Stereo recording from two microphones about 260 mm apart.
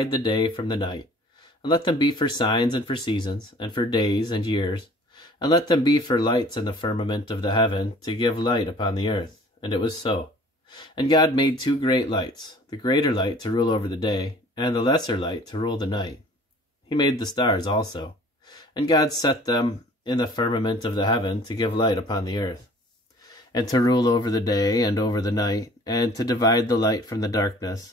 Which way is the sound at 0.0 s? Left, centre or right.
Centre.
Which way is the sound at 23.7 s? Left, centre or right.
Centre.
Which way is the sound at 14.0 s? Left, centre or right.
Centre.